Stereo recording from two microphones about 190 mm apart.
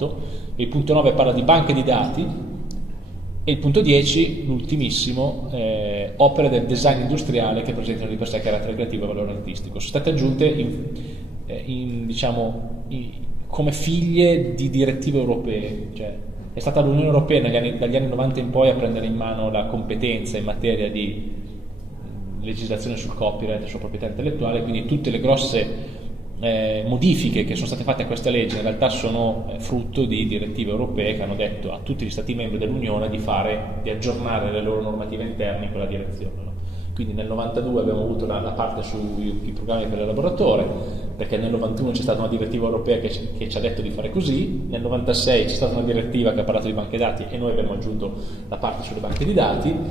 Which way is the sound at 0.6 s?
30° right (ahead or behind).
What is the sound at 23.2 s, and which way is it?
A man's voice, 40° right (ahead or behind).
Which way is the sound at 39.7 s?
35° right (ahead or behind).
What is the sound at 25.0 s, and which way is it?
A man's voice, 35° right (ahead or behind).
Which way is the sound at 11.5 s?
30° right (ahead or behind).